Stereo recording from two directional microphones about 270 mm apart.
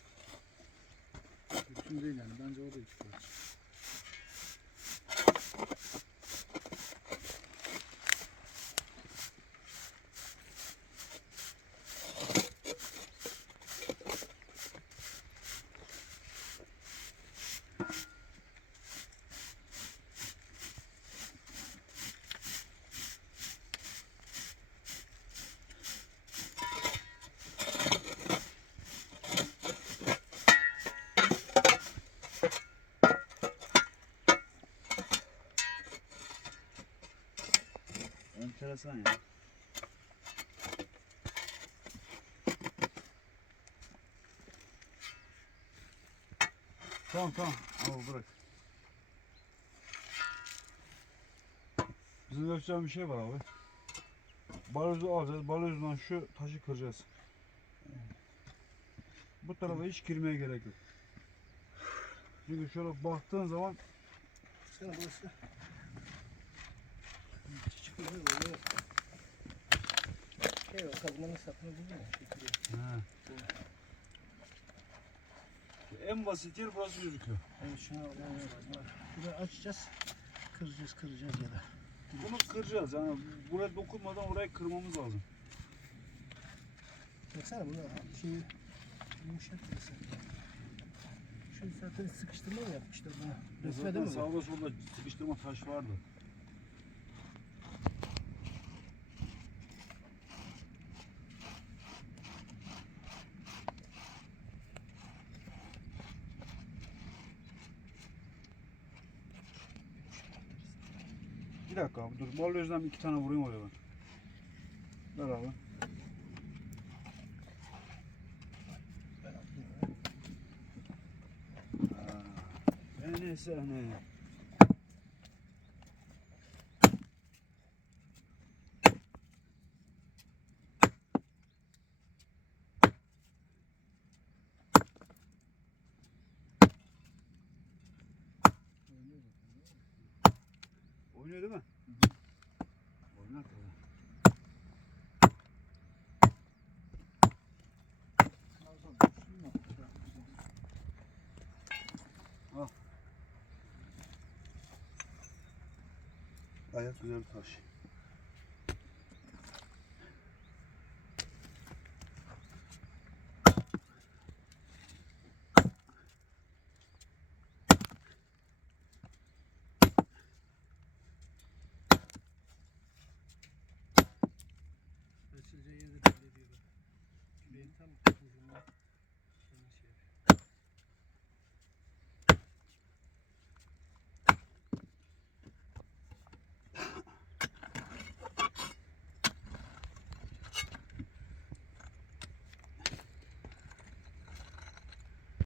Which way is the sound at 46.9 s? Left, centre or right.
Right.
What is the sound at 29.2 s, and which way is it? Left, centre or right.
Music, right.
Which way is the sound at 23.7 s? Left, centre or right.
Right.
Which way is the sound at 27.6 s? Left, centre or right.
Right.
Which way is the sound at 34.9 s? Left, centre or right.
Right.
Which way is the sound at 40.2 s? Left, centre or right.
Right.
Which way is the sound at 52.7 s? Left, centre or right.
Centre.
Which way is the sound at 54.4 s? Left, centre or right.
Centre.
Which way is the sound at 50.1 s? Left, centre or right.
Right.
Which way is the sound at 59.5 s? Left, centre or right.
Centre.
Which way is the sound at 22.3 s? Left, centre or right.
Right.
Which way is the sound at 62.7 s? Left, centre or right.
Centre.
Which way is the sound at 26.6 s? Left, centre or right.
Centre.